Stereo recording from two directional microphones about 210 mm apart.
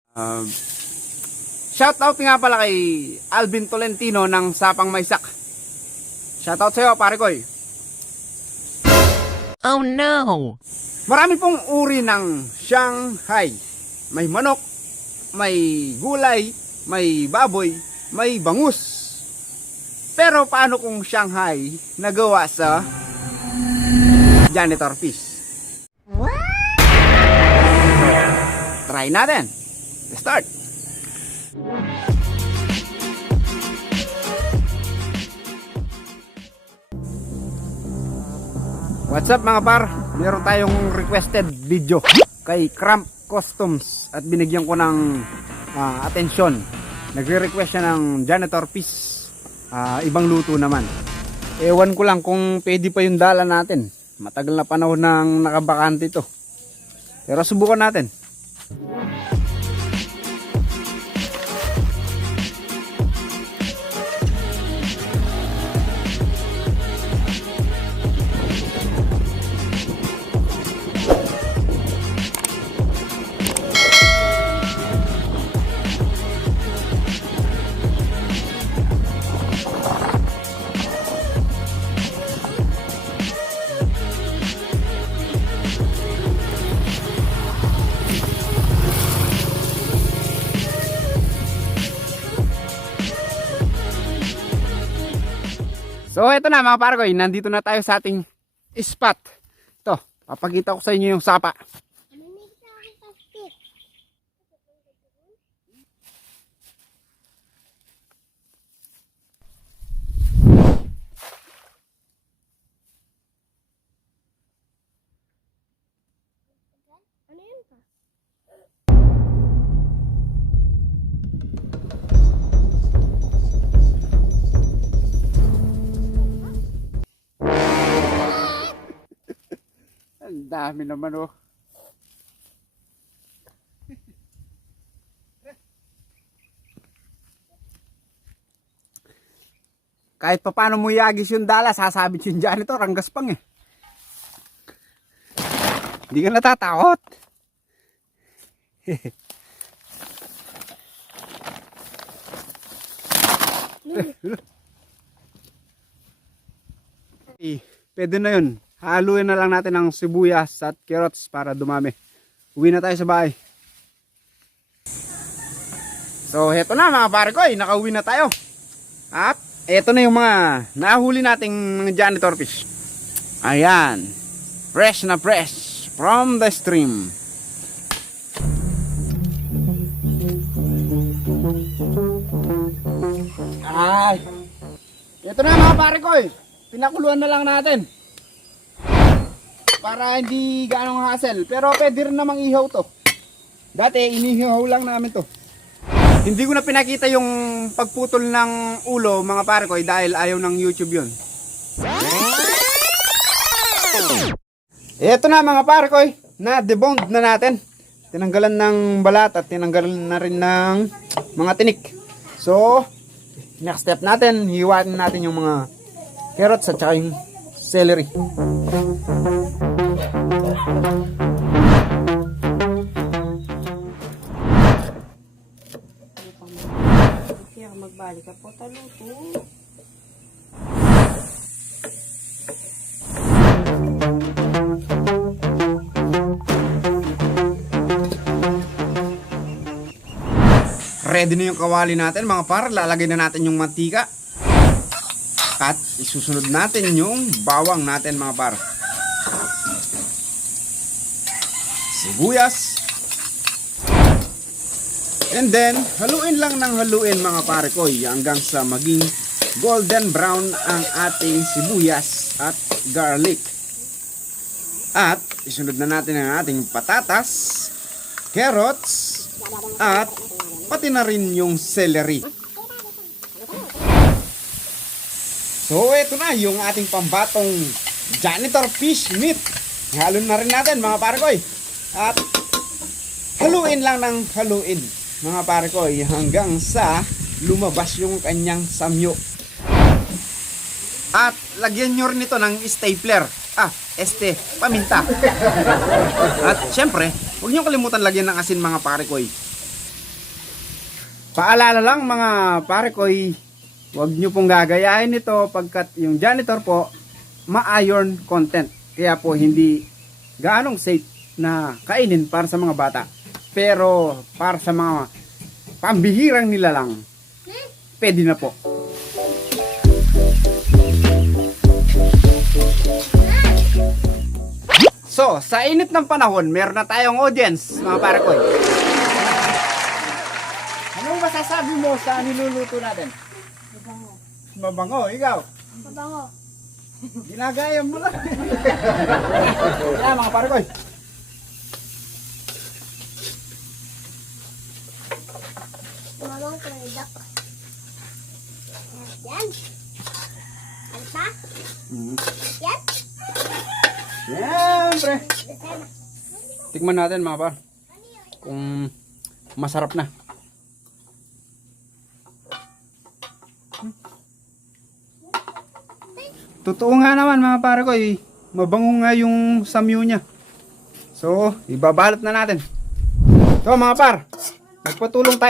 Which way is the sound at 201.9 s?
Centre (ahead or behind).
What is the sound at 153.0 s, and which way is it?
Bird, 5° right (ahead or behind).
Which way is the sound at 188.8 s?
Centre (ahead or behind).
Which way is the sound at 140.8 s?
10° left (ahead or behind).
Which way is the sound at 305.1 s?
10° left (ahead or behind).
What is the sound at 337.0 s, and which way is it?
Speech, 5° left (ahead or behind).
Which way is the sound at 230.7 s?
Centre (ahead or behind).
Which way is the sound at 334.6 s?
10° left (ahead or behind).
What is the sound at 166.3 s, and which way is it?
Speech, 10° left (ahead or behind).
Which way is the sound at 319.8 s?
Centre (ahead or behind).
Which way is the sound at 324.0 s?
Centre (ahead or behind).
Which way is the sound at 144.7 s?
5° left (ahead or behind).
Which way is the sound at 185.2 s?
20° right (ahead or behind).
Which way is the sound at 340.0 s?
20° right (ahead or behind).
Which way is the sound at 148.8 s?
Centre (ahead or behind).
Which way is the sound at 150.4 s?
5° left (ahead or behind).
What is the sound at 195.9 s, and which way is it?
Speech, centre (ahead or behind).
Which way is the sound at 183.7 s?
25° right (ahead or behind).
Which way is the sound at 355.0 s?
10° right (ahead or behind).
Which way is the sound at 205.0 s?
Centre (ahead or behind).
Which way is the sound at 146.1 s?
5° left (ahead or behind).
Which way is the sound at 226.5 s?
Centre (ahead or behind).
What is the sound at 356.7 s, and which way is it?
Speech, 5° right (ahead or behind).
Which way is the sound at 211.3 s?
Centre (ahead or behind).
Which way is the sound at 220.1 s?
Centre (ahead or behind).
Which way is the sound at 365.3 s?
10° right (ahead or behind).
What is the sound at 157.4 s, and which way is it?
Speech, 5° left (ahead or behind).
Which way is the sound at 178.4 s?
5° right (ahead or behind).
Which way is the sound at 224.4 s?
Centre (ahead or behind).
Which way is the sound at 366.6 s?
5° right (ahead or behind).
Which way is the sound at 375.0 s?
5° right (ahead or behind).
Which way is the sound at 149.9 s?
Centre (ahead or behind).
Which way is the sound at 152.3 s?
15° left (ahead or behind).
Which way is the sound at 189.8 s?
20° right (ahead or behind).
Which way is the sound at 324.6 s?
Centre (ahead or behind).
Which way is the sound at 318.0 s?
10° left (ahead or behind).